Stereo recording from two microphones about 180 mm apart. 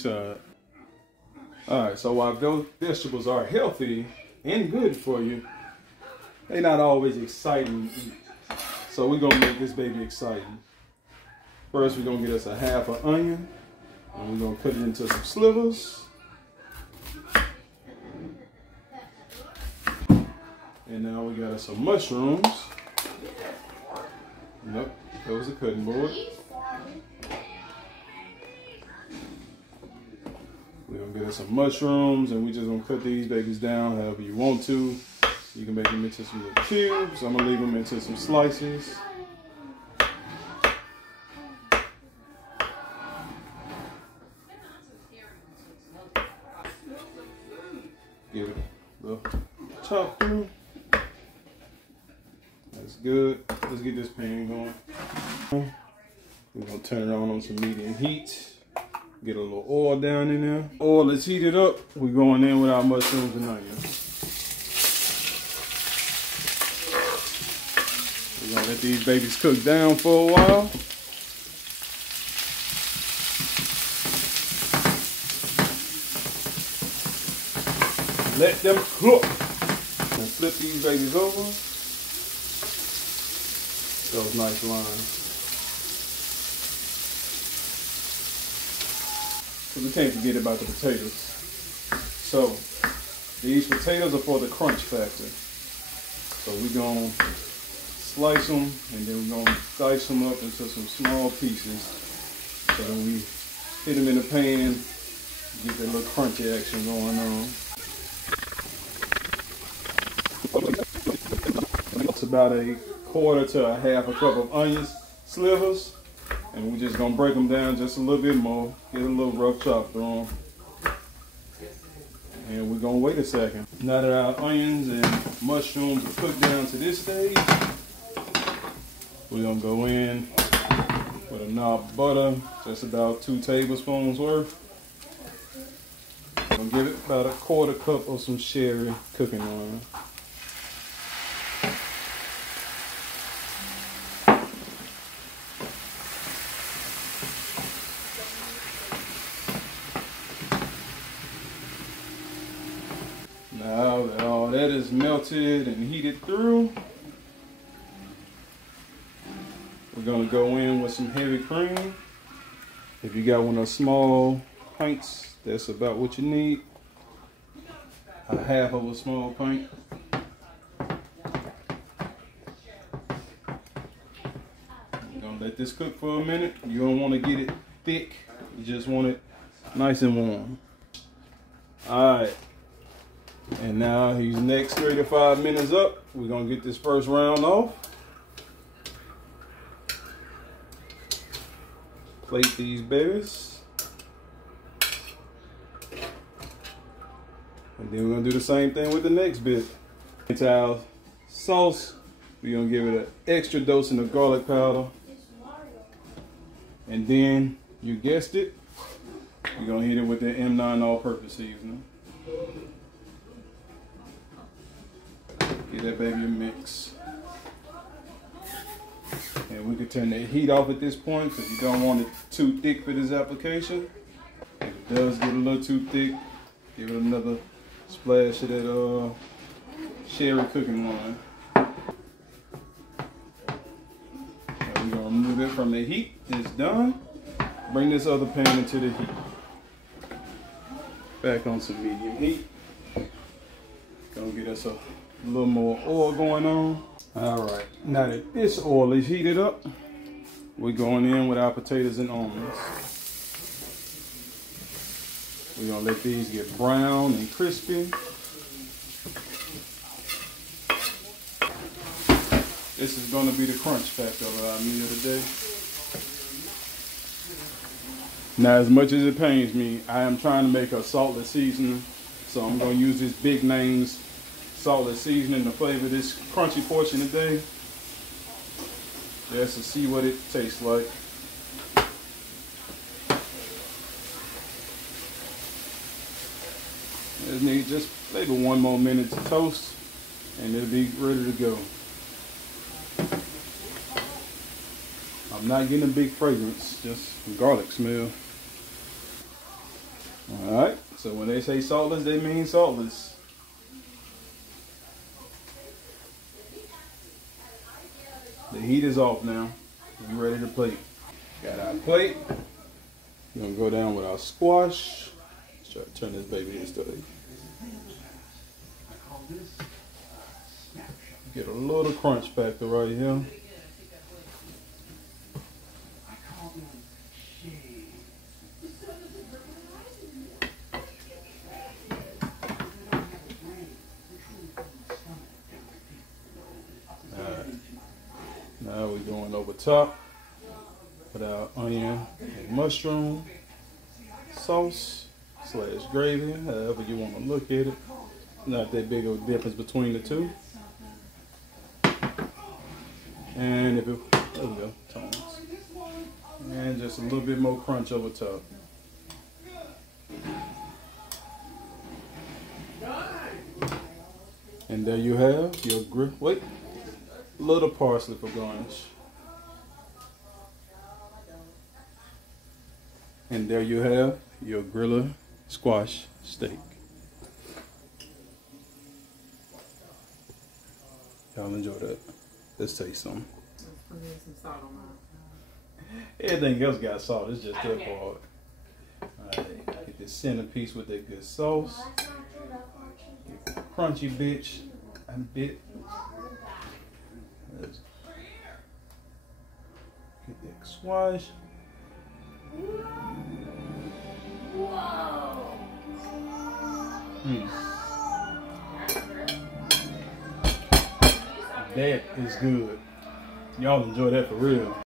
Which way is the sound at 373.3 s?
15° right (ahead or behind).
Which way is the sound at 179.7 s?
10° right (ahead or behind).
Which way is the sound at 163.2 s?
15° right (ahead or behind).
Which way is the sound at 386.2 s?
25° right (ahead or behind).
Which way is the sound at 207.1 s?
25° right (ahead or behind).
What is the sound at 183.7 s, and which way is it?
Speech, 25° right (ahead or behind).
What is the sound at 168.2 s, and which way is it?
Speech, 25° right (ahead or behind).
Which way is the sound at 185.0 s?
20° right (ahead or behind).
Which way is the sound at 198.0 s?
20° right (ahead or behind).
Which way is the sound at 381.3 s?
20° left (ahead or behind).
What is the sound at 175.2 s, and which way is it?
Speech, 25° right (ahead or behind).